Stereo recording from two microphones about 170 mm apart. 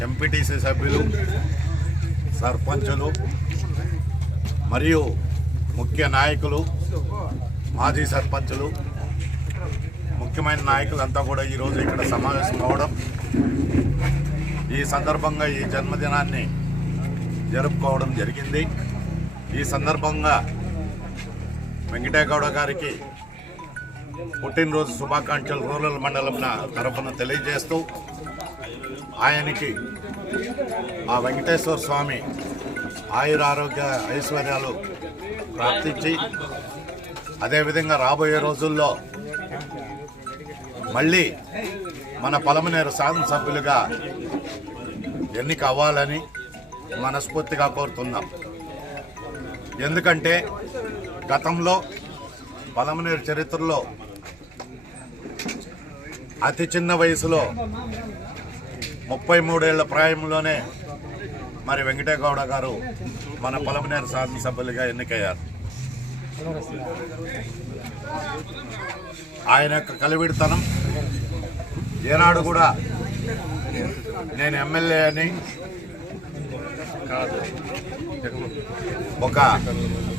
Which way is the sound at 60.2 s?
15° left (ahead or behind).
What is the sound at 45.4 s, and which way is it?
A man's voice, 25° right (ahead or behind).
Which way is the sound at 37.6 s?
20° right (ahead or behind).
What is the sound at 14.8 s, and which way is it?
Speech, centre (ahead or behind).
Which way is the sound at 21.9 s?
Centre (ahead or behind).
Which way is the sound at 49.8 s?
25° right (ahead or behind).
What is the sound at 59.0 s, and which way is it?
Speech, 15° left (ahead or behind).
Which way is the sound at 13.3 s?
60° right (ahead or behind).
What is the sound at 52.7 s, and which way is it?
Speech, 10° left (ahead or behind).